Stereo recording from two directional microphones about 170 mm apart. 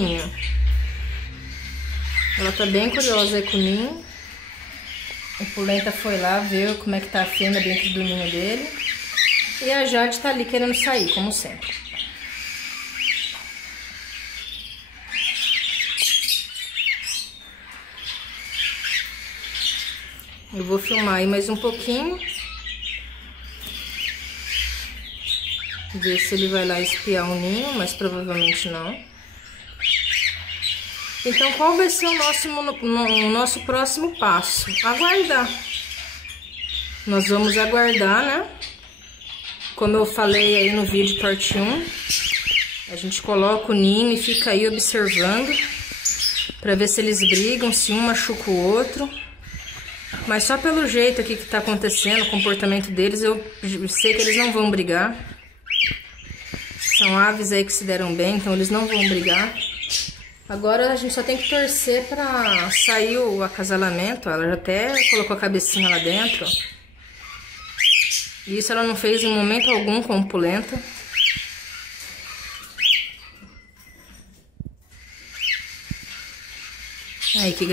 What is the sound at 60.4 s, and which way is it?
A woman's voice, 25° left (ahead or behind).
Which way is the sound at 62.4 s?
10° left (ahead or behind).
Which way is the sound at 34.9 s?
10° left (ahead or behind).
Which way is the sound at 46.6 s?
10° left (ahead or behind).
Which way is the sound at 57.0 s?
10° left (ahead or behind).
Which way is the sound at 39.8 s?
15° left (ahead or behind).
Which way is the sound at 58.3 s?
15° left (ahead or behind).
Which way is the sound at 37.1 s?
10° left (ahead or behind).